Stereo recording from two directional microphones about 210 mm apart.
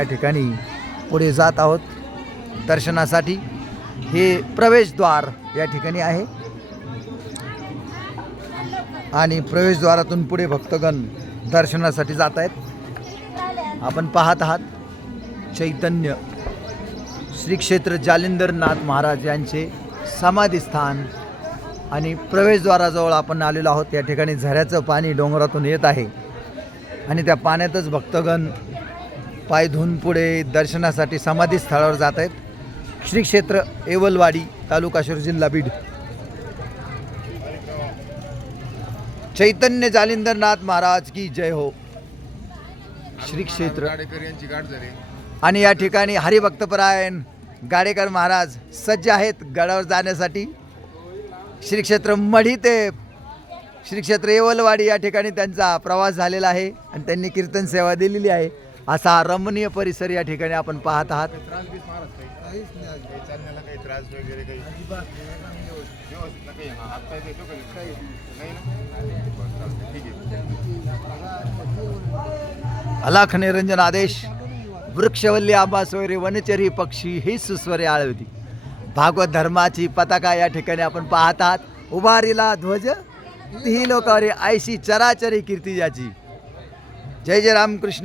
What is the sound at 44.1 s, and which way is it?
Speech, 50° left (ahead or behind).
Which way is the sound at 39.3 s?
Centre (ahead or behind).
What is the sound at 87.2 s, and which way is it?
A man's voice, centre (ahead or behind).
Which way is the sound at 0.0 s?
10° right (ahead or behind).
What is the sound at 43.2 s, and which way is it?
A man's voice, 5° left (ahead or behind).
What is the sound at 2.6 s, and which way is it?
A man's voice, centre (ahead or behind).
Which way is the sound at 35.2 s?
15° right (ahead or behind).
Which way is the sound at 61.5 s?
50° left (ahead or behind).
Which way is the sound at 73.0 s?
5° left (ahead or behind).